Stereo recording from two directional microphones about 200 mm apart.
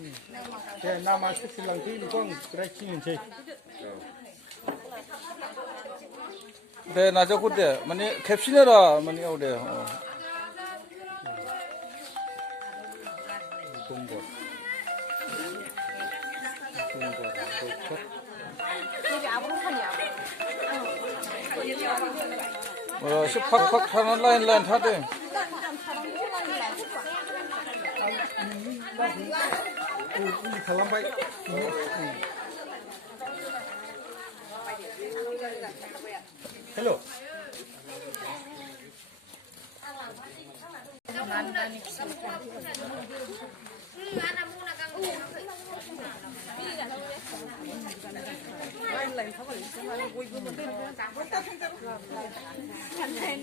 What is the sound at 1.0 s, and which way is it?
Speech, 45° right (ahead or behind).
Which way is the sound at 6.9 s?
Centre (ahead or behind).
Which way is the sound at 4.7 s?
35° right (ahead or behind).